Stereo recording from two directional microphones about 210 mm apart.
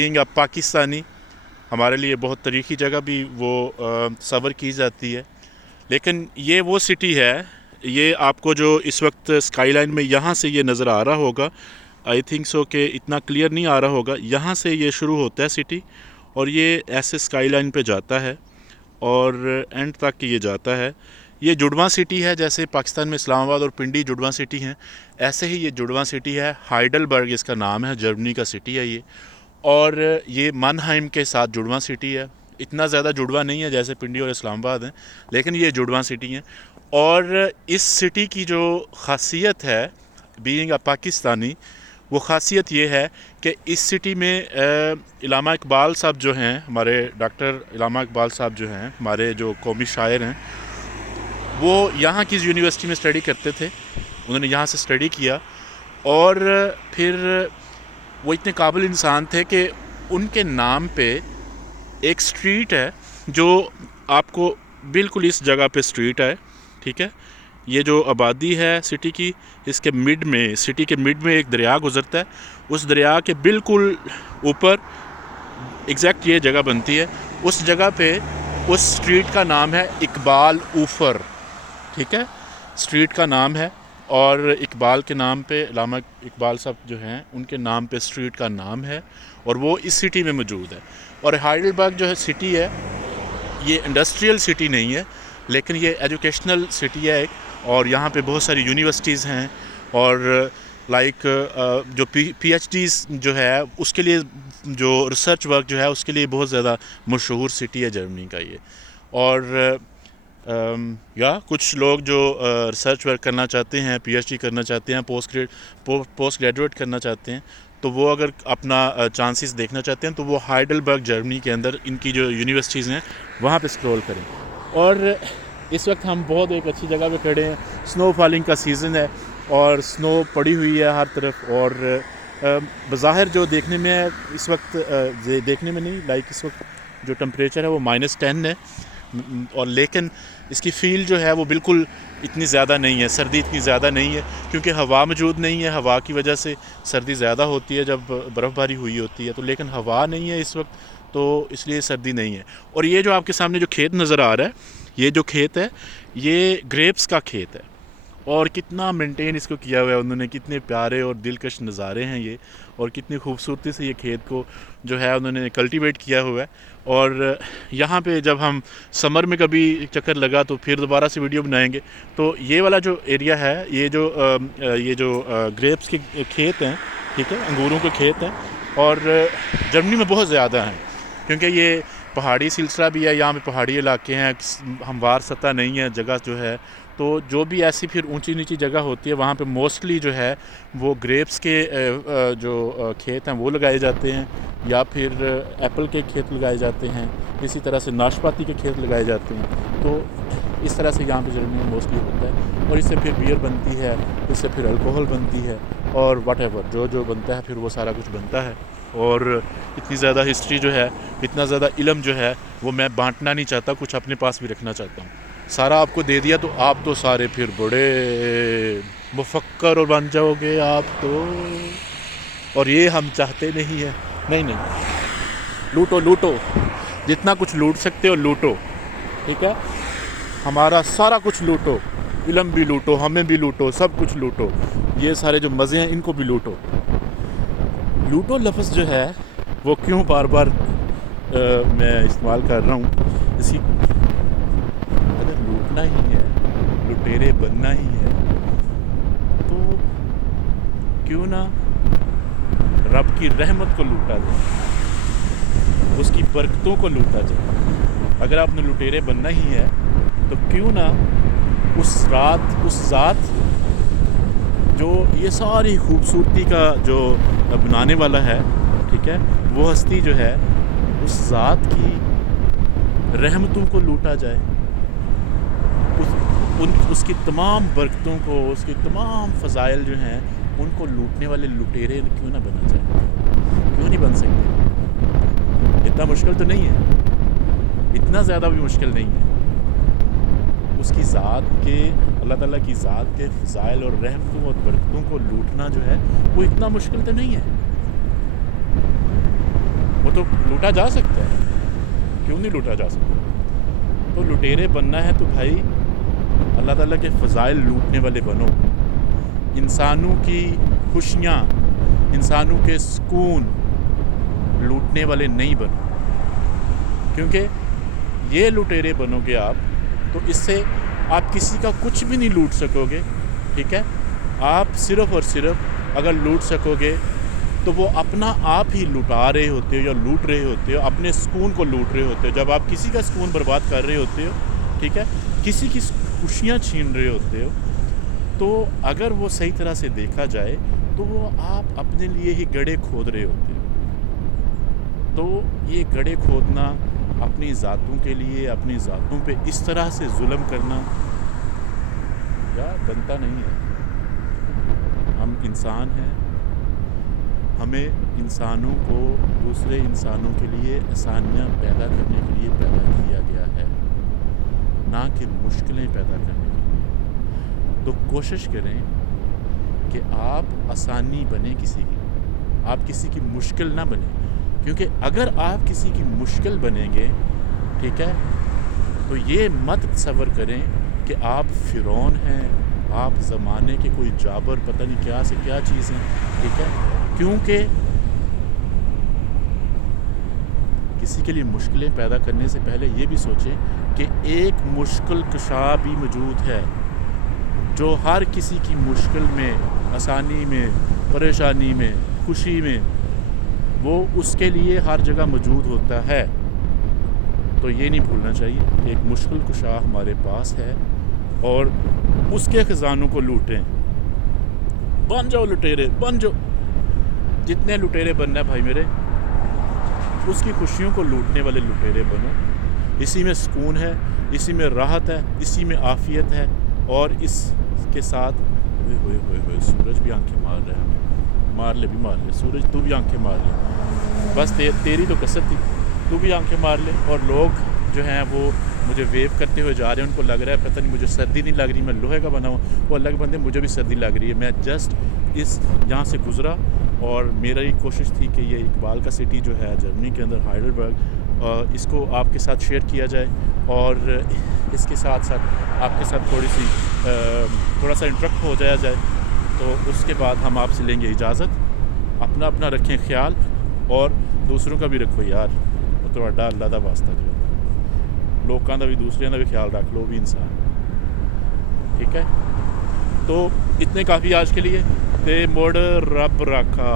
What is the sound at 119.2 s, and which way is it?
Speech, 15° left (ahead or behind).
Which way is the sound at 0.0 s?
15° left (ahead or behind).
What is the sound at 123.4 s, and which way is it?
Speech, 15° right (ahead or behind).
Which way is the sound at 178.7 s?
15° left (ahead or behind).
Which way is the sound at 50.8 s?
45° right (ahead or behind).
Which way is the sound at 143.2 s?
15° left (ahead or behind).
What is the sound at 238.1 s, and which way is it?
Speech, 25° left (ahead or behind).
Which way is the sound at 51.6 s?
20° left (ahead or behind).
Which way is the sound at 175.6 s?
30° left (ahead or behind).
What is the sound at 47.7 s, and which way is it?
Speech, 20° left (ahead or behind).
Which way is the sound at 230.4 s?
15° left (ahead or behind).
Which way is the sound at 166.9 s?
5° left (ahead or behind).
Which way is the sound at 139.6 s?
20° left (ahead or behind).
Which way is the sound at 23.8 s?
20° left (ahead or behind).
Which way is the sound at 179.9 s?
15° left (ahead or behind).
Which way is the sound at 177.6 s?
30° left (ahead or behind).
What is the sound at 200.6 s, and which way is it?
Speech, 15° left (ahead or behind).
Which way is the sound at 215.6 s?
20° left (ahead or behind).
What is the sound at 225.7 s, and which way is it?
Speech, 25° left (ahead or behind).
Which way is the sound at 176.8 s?
65° left (ahead or behind).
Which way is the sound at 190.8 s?
15° left (ahead or behind).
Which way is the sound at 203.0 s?
15° left (ahead or behind).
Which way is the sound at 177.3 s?
65° left (ahead or behind).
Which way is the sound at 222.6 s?
15° left (ahead or behind).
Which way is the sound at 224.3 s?
30° left (ahead or behind).